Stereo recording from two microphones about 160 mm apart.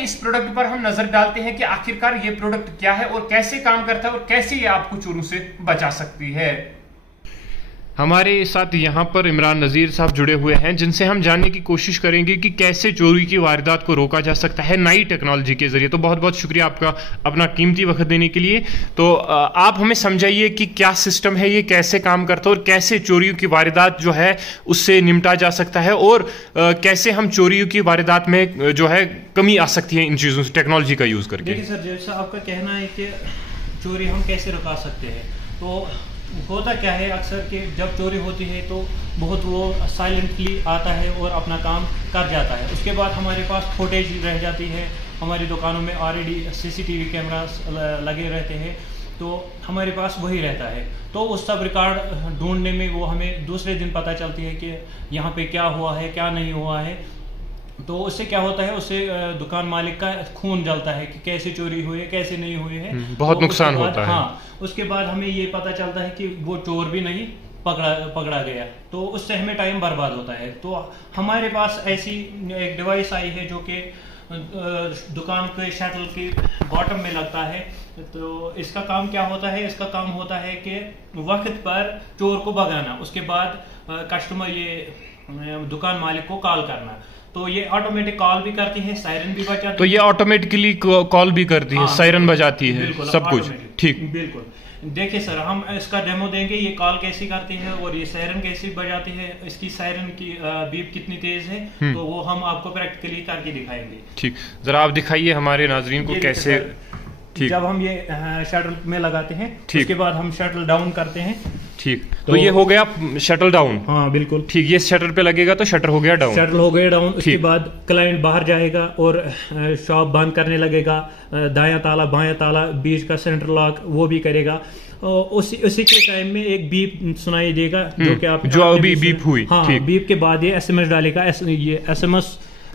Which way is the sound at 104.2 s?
5° right (ahead or behind).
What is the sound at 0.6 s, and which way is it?
Speech, 5° right (ahead or behind).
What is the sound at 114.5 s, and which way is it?
A man's voice, 5° right (ahead or behind).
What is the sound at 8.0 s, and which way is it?
A man's voice, 20° left (ahead or behind).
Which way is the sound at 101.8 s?
5° right (ahead or behind).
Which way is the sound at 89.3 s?
Centre (ahead or behind).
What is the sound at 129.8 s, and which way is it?
A man's voice, 55° left (ahead or behind).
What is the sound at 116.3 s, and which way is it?
A man's voice, 60° left (ahead or behind).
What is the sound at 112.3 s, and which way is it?
A man's voice, 10° right (ahead or behind).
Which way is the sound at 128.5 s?
10° right (ahead or behind).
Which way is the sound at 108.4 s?
25° left (ahead or behind).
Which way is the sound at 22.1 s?
5° left (ahead or behind).